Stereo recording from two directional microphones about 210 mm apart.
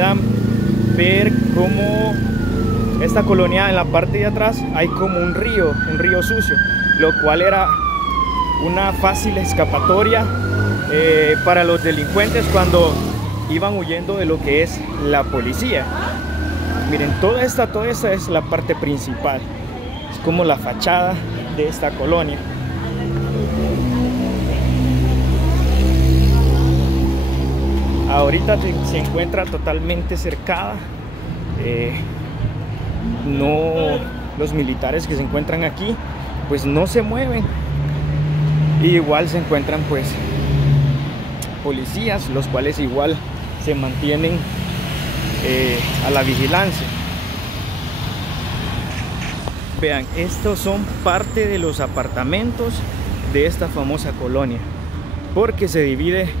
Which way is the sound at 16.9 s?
15° right (ahead or behind).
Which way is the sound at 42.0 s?
15° right (ahead or behind).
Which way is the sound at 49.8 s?
10° right (ahead or behind).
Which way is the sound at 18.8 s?
20° right (ahead or behind).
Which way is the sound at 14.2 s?
15° right (ahead or behind).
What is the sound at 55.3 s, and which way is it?
Speech, 10° right (ahead or behind).